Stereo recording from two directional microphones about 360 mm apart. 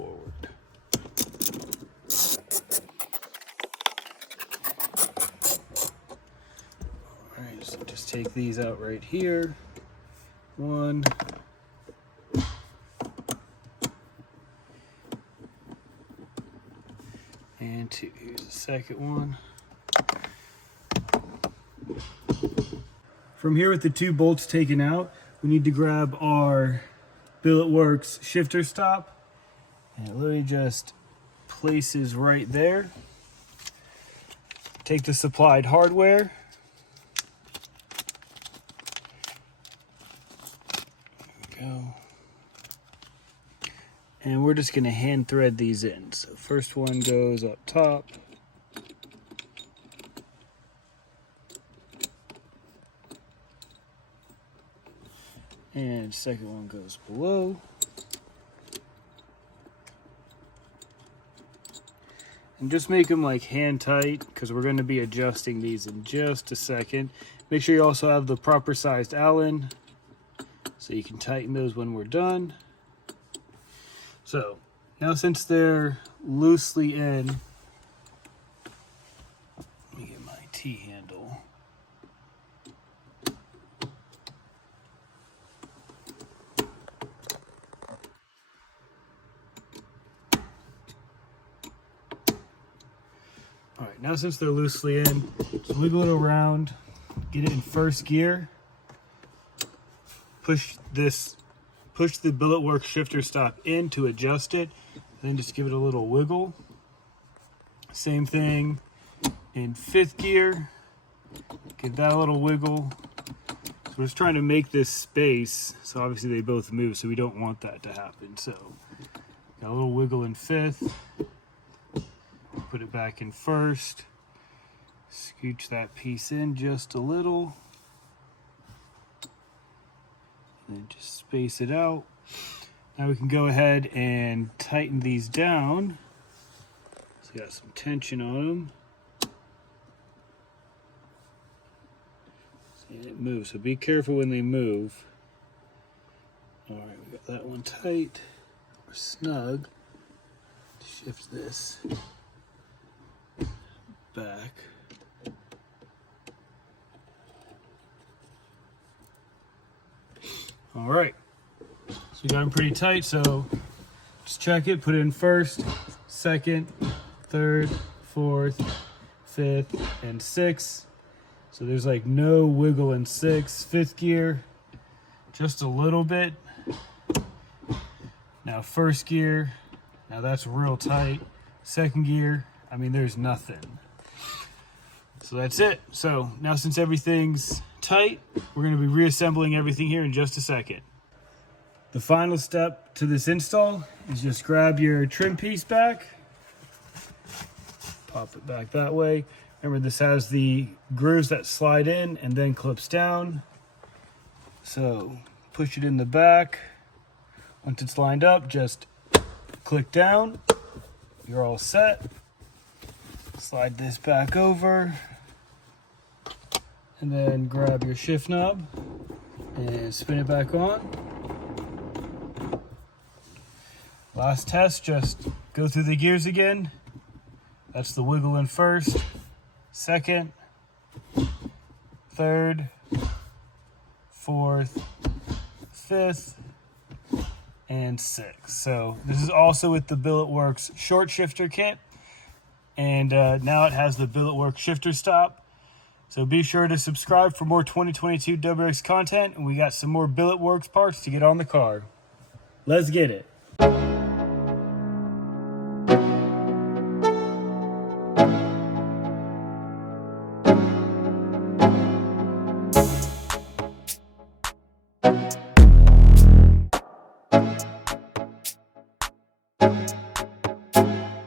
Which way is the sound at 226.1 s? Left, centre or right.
Left.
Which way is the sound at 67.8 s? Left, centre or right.
Centre.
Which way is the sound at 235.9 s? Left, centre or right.
Left.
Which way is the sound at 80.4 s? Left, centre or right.
Left.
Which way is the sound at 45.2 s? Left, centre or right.
Left.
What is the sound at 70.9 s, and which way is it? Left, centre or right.
Speech, centre.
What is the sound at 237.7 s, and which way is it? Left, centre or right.
Speech, left.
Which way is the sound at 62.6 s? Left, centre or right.
Centre.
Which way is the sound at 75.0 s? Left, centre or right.
Centre.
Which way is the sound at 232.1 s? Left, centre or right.
Left.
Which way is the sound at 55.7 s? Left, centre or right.
Left.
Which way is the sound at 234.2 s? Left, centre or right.
Left.